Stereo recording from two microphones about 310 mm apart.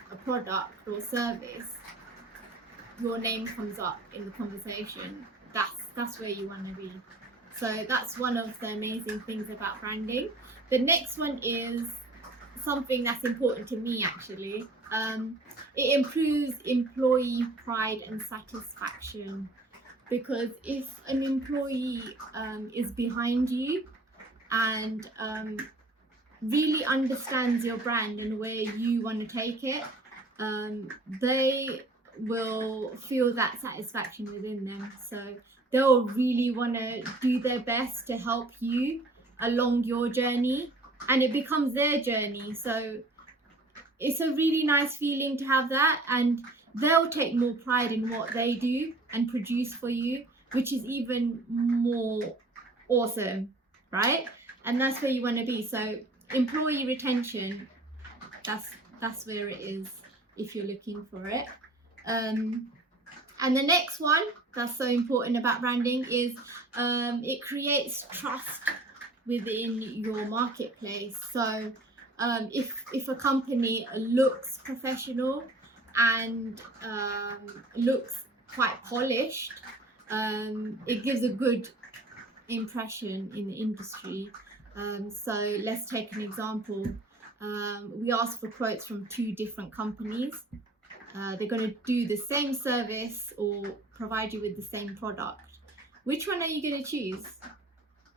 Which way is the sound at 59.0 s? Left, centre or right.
Centre.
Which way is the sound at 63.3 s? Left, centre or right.
Centre.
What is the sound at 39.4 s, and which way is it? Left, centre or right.
A woman's voice, centre.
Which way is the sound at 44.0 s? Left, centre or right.
Centre.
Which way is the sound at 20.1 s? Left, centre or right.
Centre.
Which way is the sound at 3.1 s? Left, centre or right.
Centre.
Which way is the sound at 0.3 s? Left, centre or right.
Centre.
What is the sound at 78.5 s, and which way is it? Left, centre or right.
Speech, centre.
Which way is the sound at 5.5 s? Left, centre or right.
Centre.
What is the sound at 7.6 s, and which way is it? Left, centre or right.
Speech, centre.